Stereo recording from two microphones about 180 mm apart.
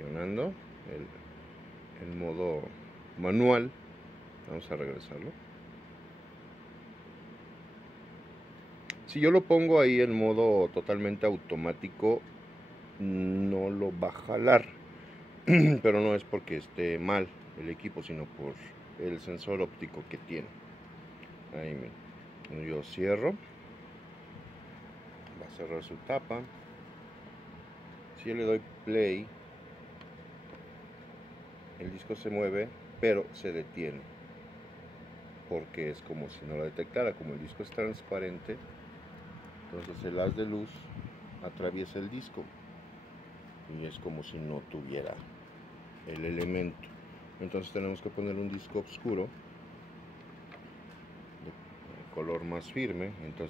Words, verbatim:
funcionando el, el modo manual. Vamos a regresarlo. Si yo lo pongo ahí en modo totalmente automático, no lo va a jalar, pero no es porque esté mal el equipo, sino por el sensor óptico que tiene. Ahí me, yo cierro, va a cerrar su tapa. Si yo le doy play, el disco se mueve, pero se detiene, porque es como si no lo detectara. Como el disco es transparente, entonces el haz de luz atraviesa el disco y es como si no tuviera el elemento. Entonces tenemos que poner un disco oscuro de color más firme. Entonces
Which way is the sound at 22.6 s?
Centre (ahead or behind).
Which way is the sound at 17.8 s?
Centre (ahead or behind).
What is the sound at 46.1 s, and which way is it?
Speech, 35° left (ahead or behind).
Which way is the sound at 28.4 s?
60° right (ahead or behind).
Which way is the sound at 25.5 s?
5° right (ahead or behind).